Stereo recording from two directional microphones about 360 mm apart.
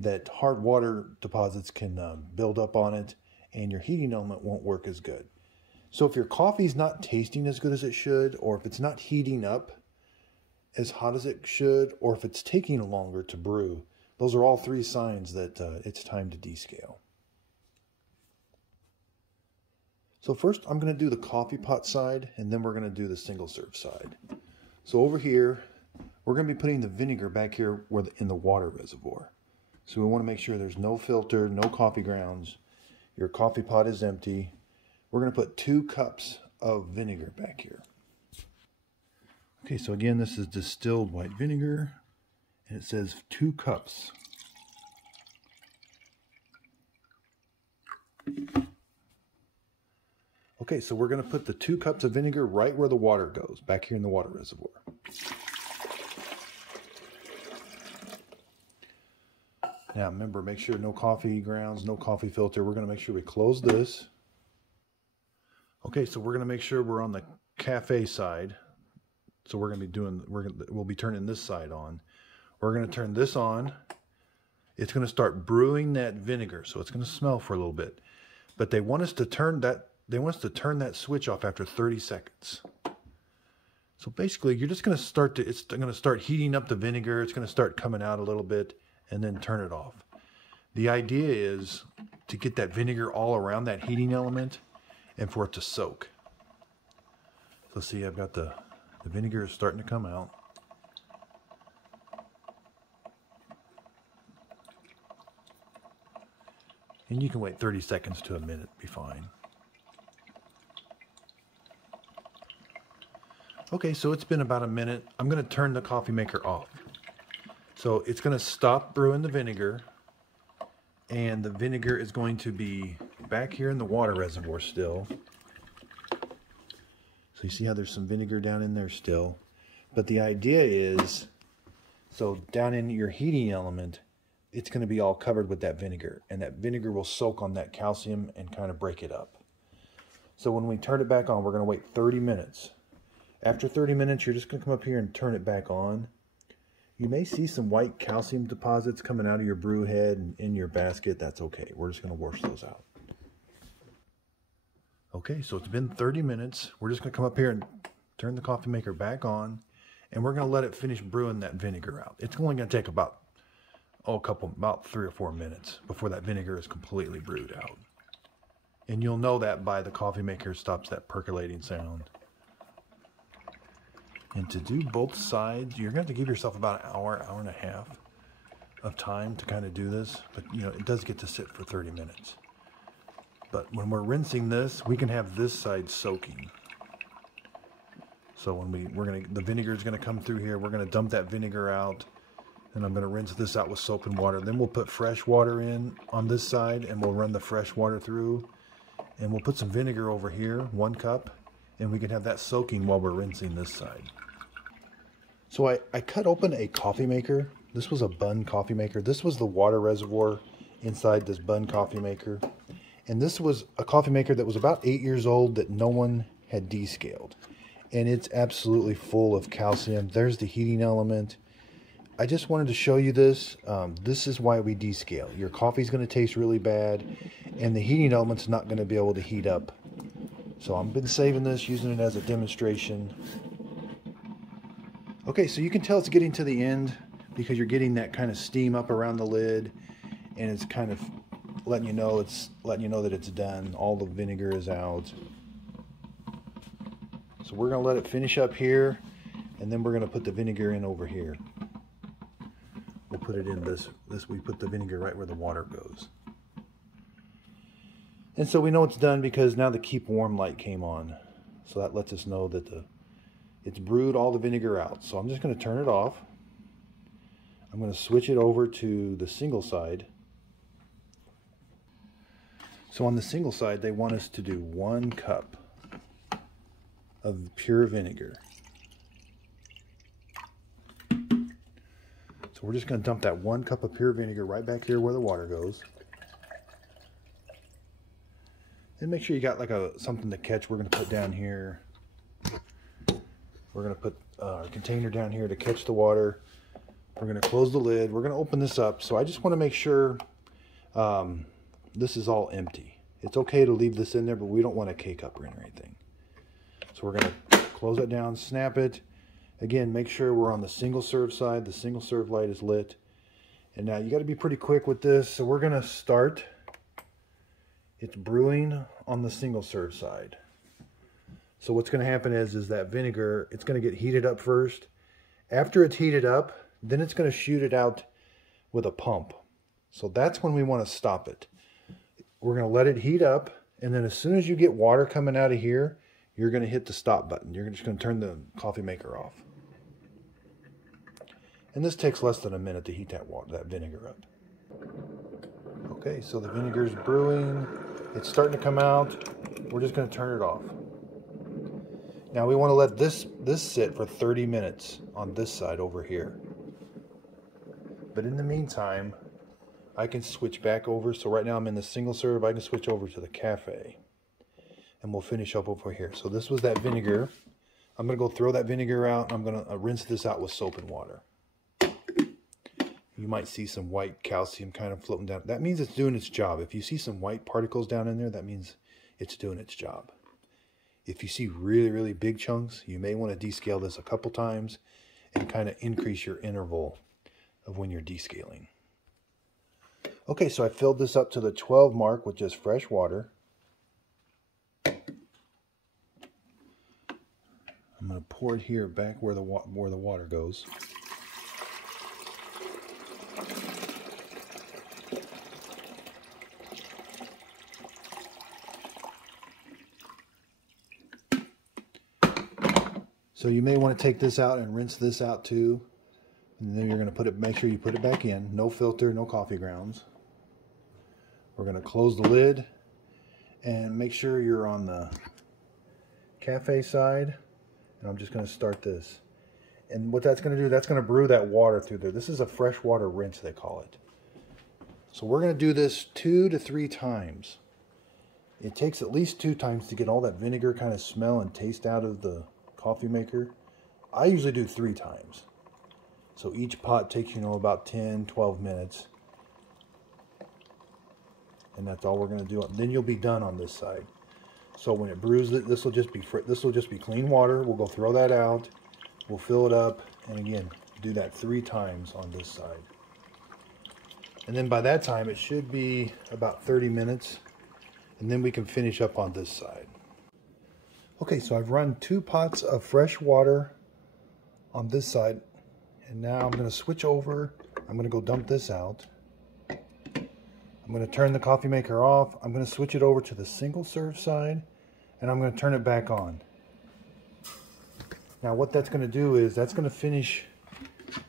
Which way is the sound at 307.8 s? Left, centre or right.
Centre.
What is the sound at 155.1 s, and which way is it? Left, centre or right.
Speech, centre.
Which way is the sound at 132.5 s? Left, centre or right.
Centre.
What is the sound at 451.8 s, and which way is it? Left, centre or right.
Speech, centre.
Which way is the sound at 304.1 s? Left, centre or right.
Centre.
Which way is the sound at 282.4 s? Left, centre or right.
Centre.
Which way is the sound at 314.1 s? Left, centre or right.
Centre.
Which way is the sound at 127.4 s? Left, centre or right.
Centre.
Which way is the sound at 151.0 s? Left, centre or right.
Centre.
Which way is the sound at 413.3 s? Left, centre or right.
Centre.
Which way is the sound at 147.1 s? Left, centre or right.
Centre.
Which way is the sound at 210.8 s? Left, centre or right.
Centre.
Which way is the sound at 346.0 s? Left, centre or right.
Centre.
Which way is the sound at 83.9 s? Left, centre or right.
Centre.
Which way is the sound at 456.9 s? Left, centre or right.
Centre.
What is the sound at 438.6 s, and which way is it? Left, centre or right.
Speech, centre.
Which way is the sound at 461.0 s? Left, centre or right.
Right.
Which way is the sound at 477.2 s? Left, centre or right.
Centre.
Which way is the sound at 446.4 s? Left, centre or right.
Centre.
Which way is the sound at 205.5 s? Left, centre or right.
Centre.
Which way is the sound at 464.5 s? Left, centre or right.
Centre.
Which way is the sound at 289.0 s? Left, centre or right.
Centre.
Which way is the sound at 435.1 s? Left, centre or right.
Centre.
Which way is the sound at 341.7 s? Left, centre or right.
Centre.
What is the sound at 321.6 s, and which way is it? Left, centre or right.
Speech, centre.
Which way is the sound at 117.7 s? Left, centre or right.
Centre.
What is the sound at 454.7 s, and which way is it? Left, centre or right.
Speech, centre.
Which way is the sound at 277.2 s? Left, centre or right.
Centre.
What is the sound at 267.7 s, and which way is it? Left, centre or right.
Speech, centre.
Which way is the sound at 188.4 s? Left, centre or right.
Centre.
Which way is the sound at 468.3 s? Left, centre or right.
Centre.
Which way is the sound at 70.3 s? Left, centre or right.
Centre.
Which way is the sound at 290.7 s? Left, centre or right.
Centre.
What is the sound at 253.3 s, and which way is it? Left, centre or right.
Speech, centre.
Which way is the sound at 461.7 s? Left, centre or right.
Centre.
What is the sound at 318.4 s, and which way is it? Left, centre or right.
Speech, centre.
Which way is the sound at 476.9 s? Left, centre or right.
Right.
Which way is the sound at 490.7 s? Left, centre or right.
Centre.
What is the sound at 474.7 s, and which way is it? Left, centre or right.
Speech, centre.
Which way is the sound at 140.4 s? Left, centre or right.
Centre.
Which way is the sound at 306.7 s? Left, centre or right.
Centre.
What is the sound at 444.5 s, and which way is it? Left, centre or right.
Speech, centre.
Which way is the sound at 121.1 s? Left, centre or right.
Centre.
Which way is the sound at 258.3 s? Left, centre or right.
Centre.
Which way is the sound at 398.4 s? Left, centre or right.
Centre.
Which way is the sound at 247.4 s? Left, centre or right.
Centre.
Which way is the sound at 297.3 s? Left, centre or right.
Centre.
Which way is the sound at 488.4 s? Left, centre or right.
Centre.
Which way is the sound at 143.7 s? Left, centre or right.
Centre.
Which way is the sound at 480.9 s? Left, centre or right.
Centre.